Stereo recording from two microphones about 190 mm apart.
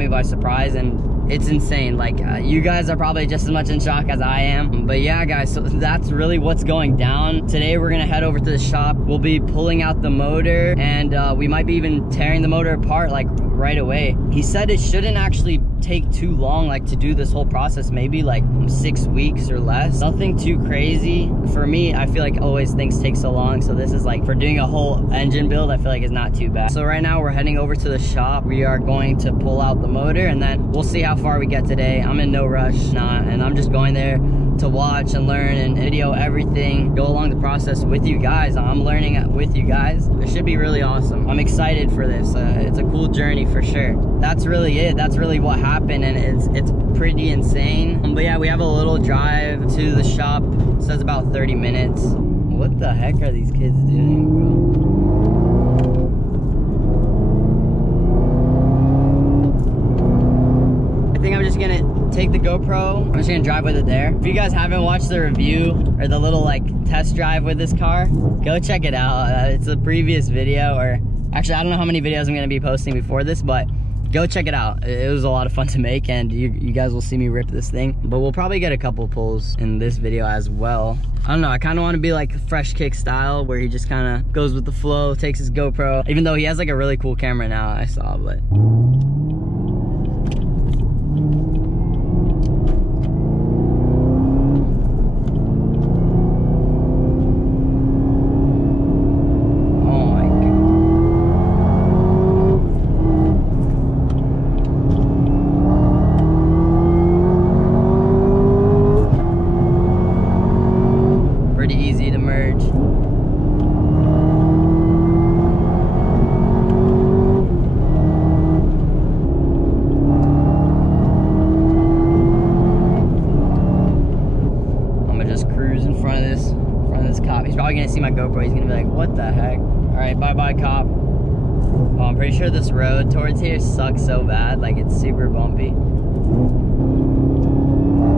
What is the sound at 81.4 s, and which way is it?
Speech, 75° right (ahead or behind).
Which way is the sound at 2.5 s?
55° right (ahead or behind).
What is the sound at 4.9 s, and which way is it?
Speech, 55° right (ahead or behind).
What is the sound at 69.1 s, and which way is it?
Speech, 50° right (ahead or behind).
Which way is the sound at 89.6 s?
Centre (ahead or behind).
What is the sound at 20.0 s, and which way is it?
Speech, 40° right (ahead or behind).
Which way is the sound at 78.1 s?
65° right (ahead or behind).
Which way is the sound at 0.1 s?
50° right (ahead or behind).